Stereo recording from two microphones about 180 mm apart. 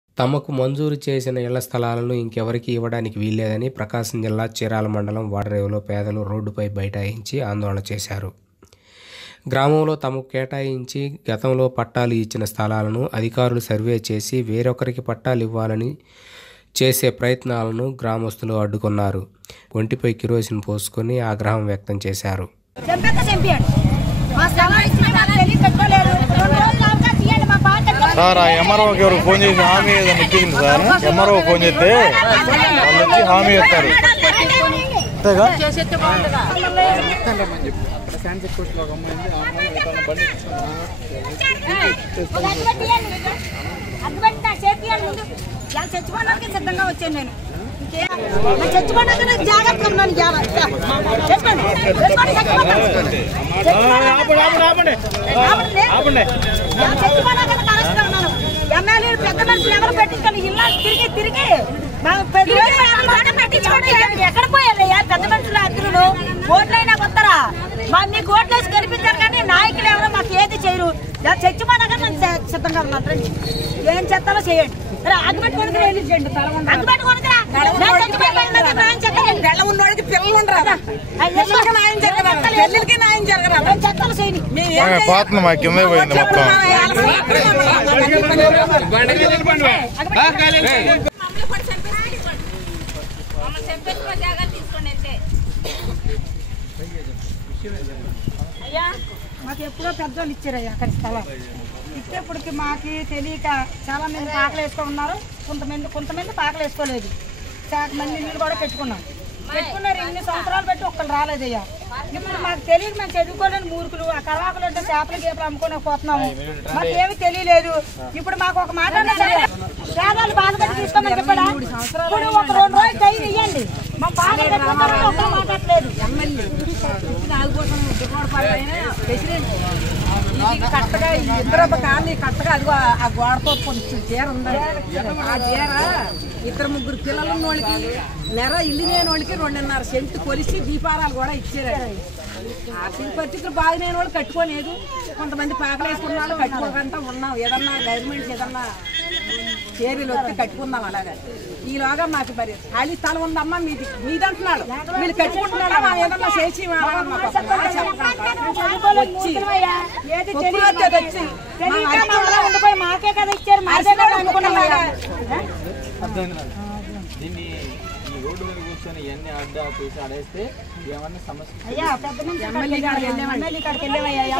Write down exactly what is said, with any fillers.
తమకు మంజూరు చేసిన ఇళ్ల స్థలాలను ఇంకెవరికీ ఇవ్వడానికి వీల్లేదని ప్రకాశం జిల్లా చీరాల మండలం వాడరేవులో పేదలు రోడ్డుపై బైఠాయించి ఆందోళన చేశారు. గ్రామంలో తమకు కేటాయించి గతంలో పట్టాలు ఇచ్చిన స్థలాలను అధికారులు సర్వే చేసి వేరొకరికి పట్టాలు ఇవ్వాలని చేసే ప్రయత్నాలను గ్రామస్తులు అడ్డుకున్నారు. ఒంటిపై కిరోసిన్ పోసుకొని ఆగ్రహం వ్యక్తం చేశారు. సార్ ఆ ఎంఆర్ఓకి ఎవరు ఫోన్ చేసి హామీ ఏదైనా ఇచ్చింది సార్. ఎంఆర్ఓ ఫోన్ చేస్తే వాళ్ళు వచ్చి హామీ ఇస్తారు. చచ్చిపోవడానికి సిద్ధంగా వచ్చాను నేను. చచ్చిపోవడానికి జాగ్రత్తగా ఉన్నాను. ఎమ్మెల్యే పెద్ద మనుషులు ఎవరు పెట్టించుకొని ఇల్లు తిరిగి తిరిగి ఎక్కడ పోయాలయ్యా పెద్ద మనుషుల అర్జునులు? ఓట్లైనా కొత్తరా మీకు ఓట్లు వేసి కనిపించారు కానీ నాయకులు ఎవరో మాకు ఏది చేయరు. చచ్చిపోనాక నన్ను సిద్ధంగా ఉన్నారు. ఏం చేస్తారో చేయండి. అగ్గిపెట్టి కొడుకురా అగ్గిపెట్టి కొడుకురా పిల్లలు ఉన్నోడికి పిల్లలు ఉండరా న్యాయం జరగరా పెళ్లికి న్యాయం జరగరా చెత్తలు చేయండి. అయ్యా మాకు ఎప్పుడో పెద్దోళ్ళు ఇచ్చారయ్యా అక్కడ స్థలం ఇచ్చేప్పటికి మాకు తెలియక చాలా మంది పాకలు వేసుకొని ఉన్నారు. కొంతమంది కొంతమంది పాకలు వేసుకోలేదు. చాలా మంది ఇల్లు కూడా పెట్టుకున్నాం. పెట్టుకున్నారు. ఇన్ని సంవత్సరాలు పెట్టి ఒక్కరు రాలేదయ్యా. ఇప్పుడు మాకు తెలియదు. మేము చదువుకోలేని మూర్ఖులు. ఆ కలవాకులు అంటే చేపలు గీపలు అమ్ముకొని పోతున్నాము. మాకు ఏమి తెలియలేదు. ఇప్పుడు మాకు ఒక మాట పేదలు బాధపడి తీసుకోమని చెప్పాడా? ఇప్పుడు ఒక రెండు రోజులు టైం ఇవ్వండి. మా బాధ పెట్టుకుంటారని ఒక్కరు మాట్లాడలేదు. కట్టగా ఇద్దరు కానీ కట్టగా అదిగో ఆ గోడతో కొంచెం చీర ఉంది. ఆ చీర ఇద్దరు ముగ్గురు పిల్లలు ఉన్నోళ్ళకి నెర ఇల్లు లేని వాళ్ళకి రెండున్నర సెంటు కొలిసి దీపారాలు కూడా ఇచ్చారు. ఆర్థిక పరిస్థితులు బాగులేని వాళ్ళు కట్టుకోలేదు. కొంతమంది పాకలు వేసుకున్న వాళ్ళు కట్టుకోకుండా ఉన్నాం. ఏదన్నా గవర్నమెంట్ ఏదన్నా చర్యలు వస్తే కట్టుకుందాం. అలాగా ఈలోగా మాకు మరి ఖాళీ స్థలం ఉందమ్మా మీది మీది అంటున్నాడు. వీళ్ళు కట్టుకుంటున్నాడా మనం ఏదన్నా చేసి వచ్చి వచ్చి మాకే కదా ఇచ్చారు. అయ్యా పెద్ద ఎమ్మెల్యే కాడికి వెళ్ళామయ్యా.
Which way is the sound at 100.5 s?
15° left (ahead or behind).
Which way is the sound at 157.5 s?
15° left (ahead or behind).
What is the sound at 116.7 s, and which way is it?
Speech, 5° left (ahead or behind).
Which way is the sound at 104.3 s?
Centre (ahead or behind).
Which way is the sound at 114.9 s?
Centre (ahead or behind).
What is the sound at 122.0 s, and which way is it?
Speech, 15° left (ahead or behind).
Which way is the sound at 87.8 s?
60° left (ahead or behind).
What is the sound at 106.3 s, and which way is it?
Speech, 5° left (ahead or behind).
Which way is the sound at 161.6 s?
10° left (ahead or behind).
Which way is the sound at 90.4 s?
65° left (ahead or behind).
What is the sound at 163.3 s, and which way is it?
Speech, 5° left (ahead or behind).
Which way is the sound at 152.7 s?
15° left (ahead or behind).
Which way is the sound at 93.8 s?
55° left (ahead or behind).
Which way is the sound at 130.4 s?
65° left (ahead or behind).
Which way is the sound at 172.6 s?
10° left (ahead or behind).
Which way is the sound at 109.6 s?
Centre (ahead or behind).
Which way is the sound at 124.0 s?
10° left (ahead or behind).